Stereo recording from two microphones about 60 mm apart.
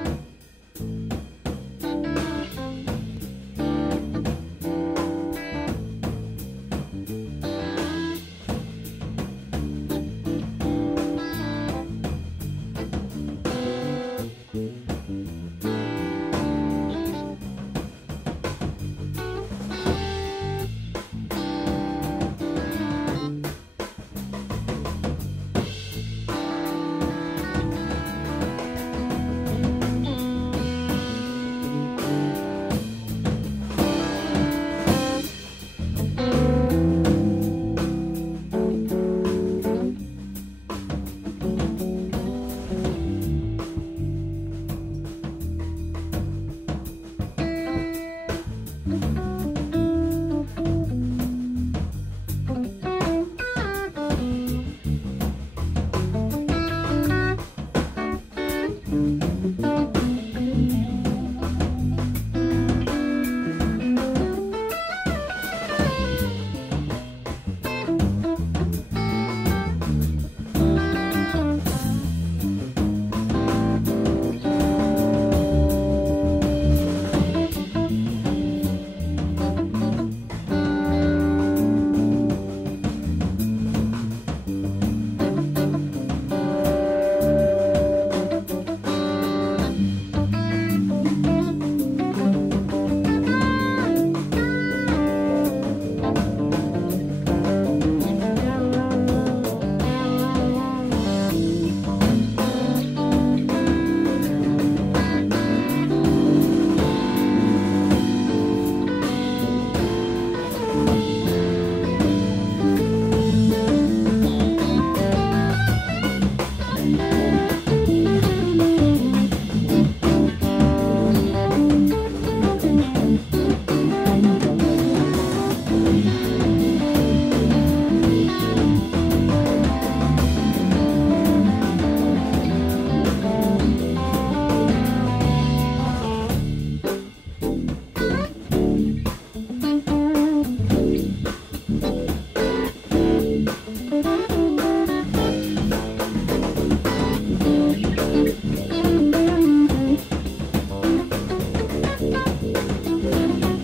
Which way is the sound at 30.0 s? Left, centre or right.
Centre.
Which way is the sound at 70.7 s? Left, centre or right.
Centre.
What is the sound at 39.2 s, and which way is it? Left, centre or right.
Music, right.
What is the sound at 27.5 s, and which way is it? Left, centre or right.
Music, right.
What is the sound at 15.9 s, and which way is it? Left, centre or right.
Music, centre.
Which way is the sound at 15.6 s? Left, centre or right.
Centre.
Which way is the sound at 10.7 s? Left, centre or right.
Centre.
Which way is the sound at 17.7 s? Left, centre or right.
Right.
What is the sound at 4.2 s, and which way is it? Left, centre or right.
Music, right.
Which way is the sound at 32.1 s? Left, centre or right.
Centre.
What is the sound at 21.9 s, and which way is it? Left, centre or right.
Music, right.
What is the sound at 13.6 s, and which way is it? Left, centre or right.
Music, right.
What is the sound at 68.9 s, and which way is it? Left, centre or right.
Music, centre.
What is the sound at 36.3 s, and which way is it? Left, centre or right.
Music, right.